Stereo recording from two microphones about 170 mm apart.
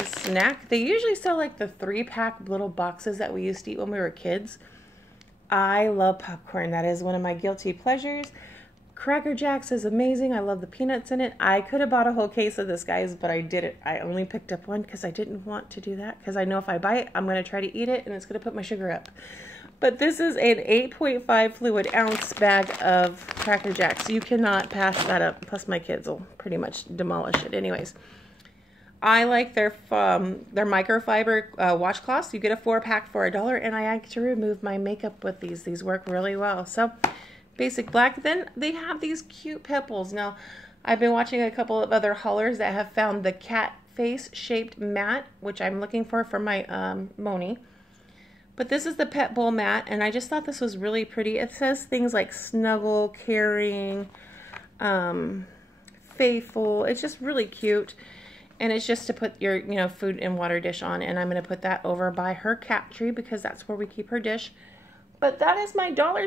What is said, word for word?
snack. They usually sell like the three pack little boxes that we used to eat when we were kids. I love popcorn. That is one of my guilty pleasures. Cracker Jacks is amazing. I love the peanuts in it. I could have bought a whole case of this, guys, but I didn't. I only picked up one because I didn't want to do that, because I know if I buy it, I'm going to try to eat it and it's going to put my sugar up. But this is an eight point five fluid ounce bag of Cracker Jacks. You cannot pass that up. Plus my kids will pretty much demolish it anyways. I like their um, their microfiber uh, washcloths. You get a four pack for a dollar, and I like to remove my makeup with these. These work really well. So basic black. Then they have these cute pebbles. Now I've been watching a couple of other haulers that have found the cat face shaped mat, which I'm looking for for my um, Moni. But this is the pet bowl mat, and I just thought this was really pretty. It says things like snuggle, caring, um, faithful. It's just really cute. And it's just to put your, you know, food and water dish on. And I'm going to put that over by her cat tree because that's where we keep her dish. But that is my dollar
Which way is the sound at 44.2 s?
Centre (ahead or behind).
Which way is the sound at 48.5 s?
Centre (ahead or behind).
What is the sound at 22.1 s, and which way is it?
Speech, 10° left (ahead or behind).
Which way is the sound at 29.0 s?
Centre (ahead or behind).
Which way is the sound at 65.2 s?
20° right (ahead or behind).